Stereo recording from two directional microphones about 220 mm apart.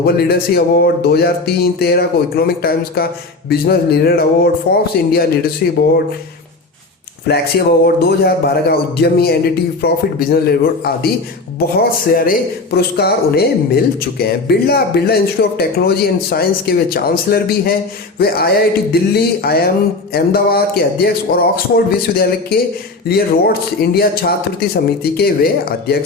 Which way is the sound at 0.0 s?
45° left (ahead or behind).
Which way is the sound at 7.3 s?
45° left (ahead or behind).